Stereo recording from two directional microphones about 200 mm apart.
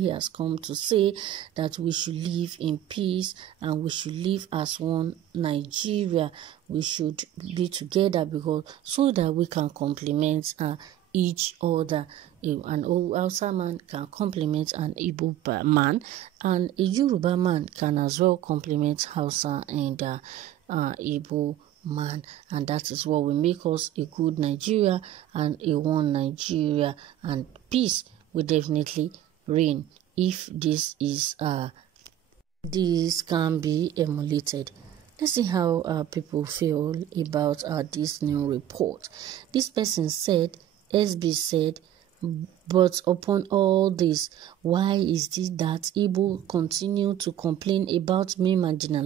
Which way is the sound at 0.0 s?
25° right (ahead or behind).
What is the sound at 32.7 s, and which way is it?
Speech, 20° right (ahead or behind).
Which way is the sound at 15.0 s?
40° right (ahead or behind).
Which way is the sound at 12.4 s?
40° right (ahead or behind).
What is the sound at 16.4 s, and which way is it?
Speech, 35° right (ahead or behind).